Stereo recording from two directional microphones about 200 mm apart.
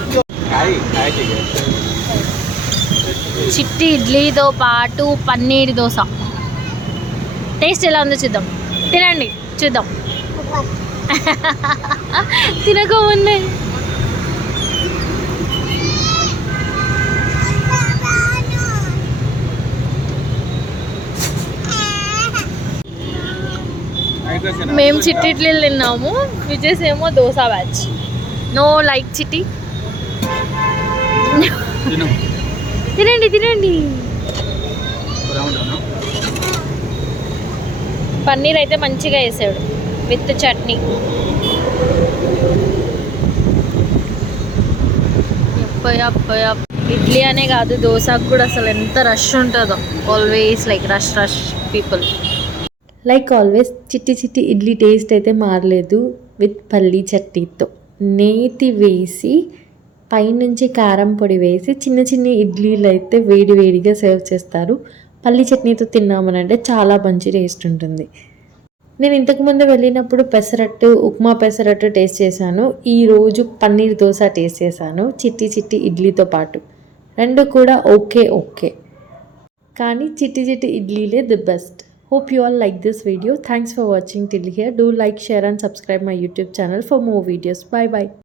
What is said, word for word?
చిట్టి ఇడ్లీతో పాటు పన్నీర్ దోశ టేస్ట్ ఎలా ఉందో చూద్దాం. తినండి చూద్దాం. తినకముందే మేము చిట్టి ఇడ్లీలు తిన్నాము. విజయ్ ఏమో దోశ బ్యాచ్. నో లైక్ చిట్టి. తినండి తినండి. పన్నీర్ అయితే మంచిగా వేసాడు విత్ చట్నీ. ఇడ్లీ అనే కాదు దోశకు కూడా అసలు ఎంత రష్ ఉంటుందో. Always like rush rush people. Like always చిట్టి చిట్టి ఇడ్లీ టేస్ట్ అయితే మారలేదు విత్ పల్లీ చట్నీతో. నేతి వేసి పైనుంచి కారం పొడి వేసి చిన్న చిన్న ఇడ్లీలు అయితే వేడి వేడిగా సర్వ్ చేస్తారు. పల్లీ చట్నీతో తిన్నామనంటే చాలా మంచి టేస్ట్ ఉంటుంది. నేను ఇంతకుముందు వెళ్ళినప్పుడు పెసరట్టు ఉప్మా పెసరట్టు టేస్ట్ చేశాను. ఈరోజు పన్నీర్ దోశ టేస్ట్ చేశాను చిట్టి చిట్టి ఇడ్లీతో పాటు. రెండు కూడా ఓకే ఓకే కానీ చిట్టి చిట్టి ఇడ్లీలే the best. Hope you all like this video. Thanks for watching till here. Do like, share and subscribe my YouTube channel for more videos. Bye bye.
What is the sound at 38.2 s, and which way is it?
Speech, centre (ahead or behind).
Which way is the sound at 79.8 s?
35° right (ahead or behind).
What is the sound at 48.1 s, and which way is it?
Speech, 15° right (ahead or behind).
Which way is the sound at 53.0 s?
40° right (ahead or behind).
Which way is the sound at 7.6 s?
Centre (ahead or behind).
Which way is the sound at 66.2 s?
35° right (ahead or behind).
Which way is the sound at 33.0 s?
5° left (ahead or behind).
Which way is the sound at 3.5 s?
Centre (ahead or behind).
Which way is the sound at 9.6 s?
5° right (ahead or behind).